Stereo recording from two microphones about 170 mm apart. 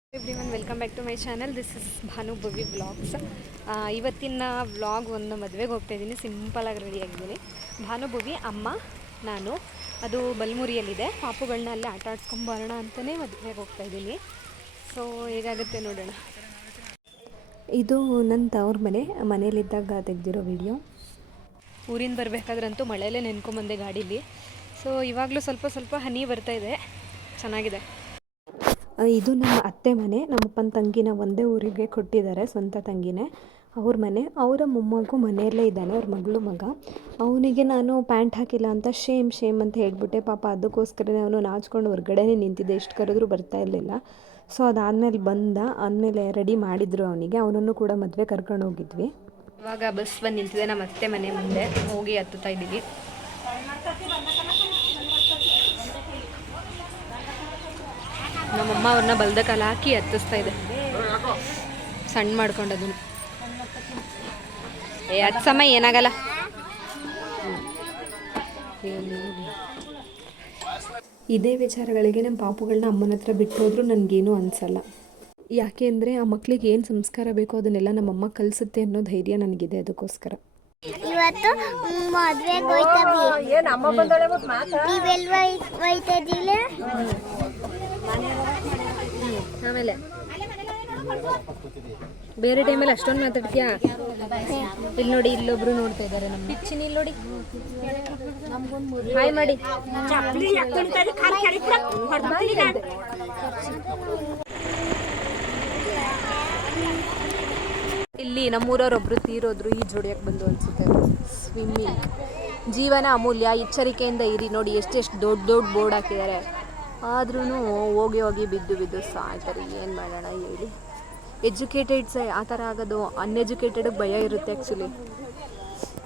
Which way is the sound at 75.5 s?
60° right (ahead or behind).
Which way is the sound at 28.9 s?
60° right (ahead or behind).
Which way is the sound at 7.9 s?
5° left (ahead or behind).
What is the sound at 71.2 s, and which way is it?
Speech, 50° right (ahead or behind).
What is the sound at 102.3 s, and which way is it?
A woman's voice, 15° left (ahead or behind).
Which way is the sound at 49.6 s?
10° left (ahead or behind).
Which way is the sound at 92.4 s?
25° left (ahead or behind).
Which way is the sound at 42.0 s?
40° right (ahead or behind).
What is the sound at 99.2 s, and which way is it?
Child singing, 5° left (ahead or behind).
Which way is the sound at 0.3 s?
10° left (ahead or behind).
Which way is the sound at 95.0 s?
35° left (ahead or behind).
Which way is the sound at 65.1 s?
10° left (ahead or behind).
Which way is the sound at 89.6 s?
25° left (ahead or behind).